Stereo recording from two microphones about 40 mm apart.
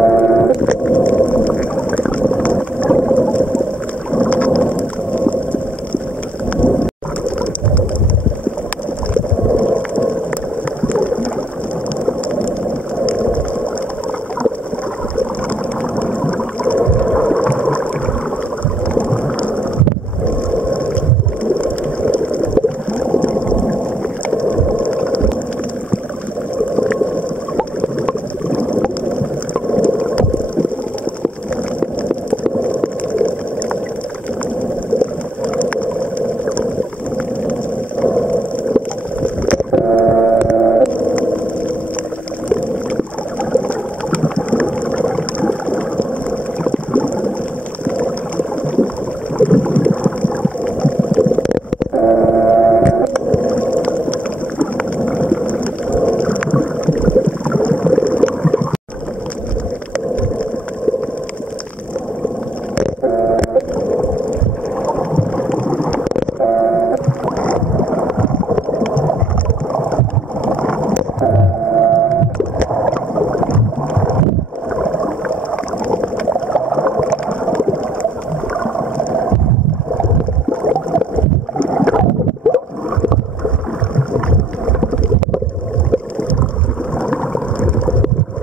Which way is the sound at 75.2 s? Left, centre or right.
Left.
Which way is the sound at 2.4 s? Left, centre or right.
Left.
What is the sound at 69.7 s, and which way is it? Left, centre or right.
Boat, left.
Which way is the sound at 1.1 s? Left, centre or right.
Left.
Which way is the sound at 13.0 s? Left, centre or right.
Left.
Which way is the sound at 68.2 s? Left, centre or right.
Left.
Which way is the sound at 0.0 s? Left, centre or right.
Centre.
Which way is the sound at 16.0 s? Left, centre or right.
Left.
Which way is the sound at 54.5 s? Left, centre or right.
Left.